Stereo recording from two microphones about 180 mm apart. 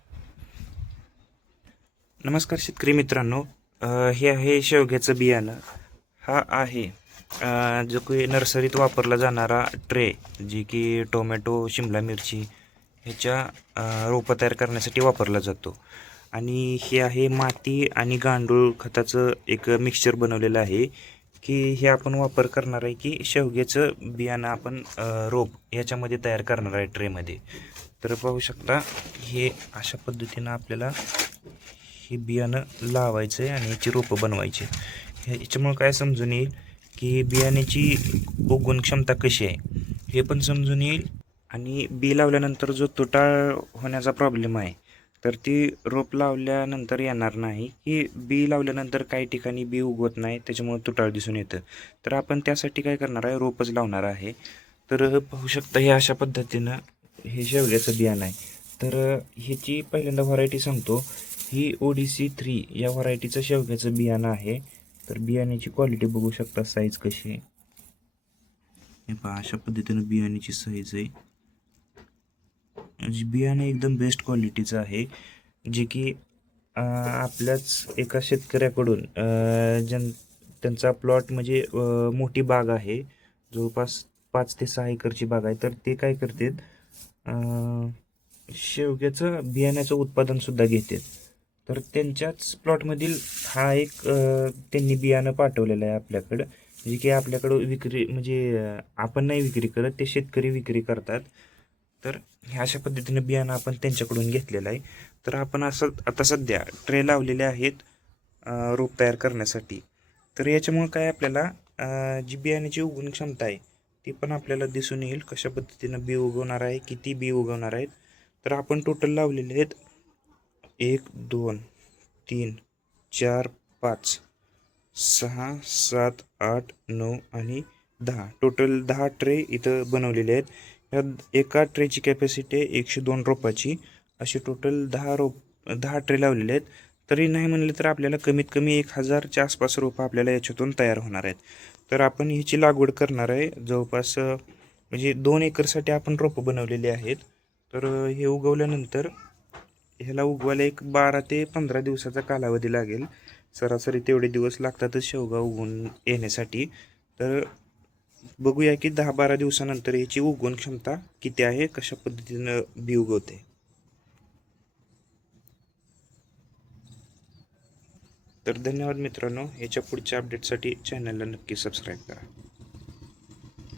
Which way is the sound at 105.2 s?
Centre (ahead or behind).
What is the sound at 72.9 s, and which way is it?
Speech, centre (ahead or behind).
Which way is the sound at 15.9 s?
10° right (ahead or behind).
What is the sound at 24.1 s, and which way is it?
Speech, 5° right (ahead or behind).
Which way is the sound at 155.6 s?
5° right (ahead or behind).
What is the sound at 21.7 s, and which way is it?
Speech, 25° left (ahead or behind).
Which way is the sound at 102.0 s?
5° right (ahead or behind).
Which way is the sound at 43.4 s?
10° left (ahead or behind).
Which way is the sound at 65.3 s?
5° left (ahead or behind).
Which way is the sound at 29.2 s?
Centre (ahead or behind).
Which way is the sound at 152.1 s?
5° left (ahead or behind).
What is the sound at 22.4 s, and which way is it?
Speech, 5° left (ahead or behind).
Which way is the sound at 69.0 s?
5° left (ahead or behind).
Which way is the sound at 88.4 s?
15° left (ahead or behind).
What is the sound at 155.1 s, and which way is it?
Speech, 10° left (ahead or behind).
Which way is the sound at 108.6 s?
5° right (ahead or behind).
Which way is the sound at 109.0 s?
20° right (ahead or behind).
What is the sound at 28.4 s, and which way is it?
Speech, 20° right (ahead or behind).